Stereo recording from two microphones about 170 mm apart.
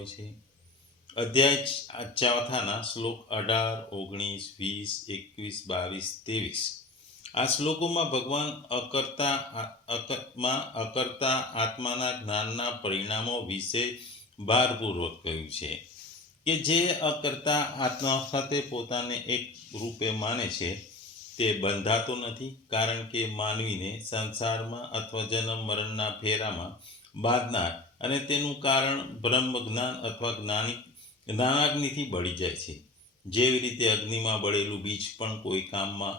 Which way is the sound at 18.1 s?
30° left (ahead or behind).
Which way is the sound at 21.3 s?
30° left (ahead or behind).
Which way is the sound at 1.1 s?
30° left (ahead or behind).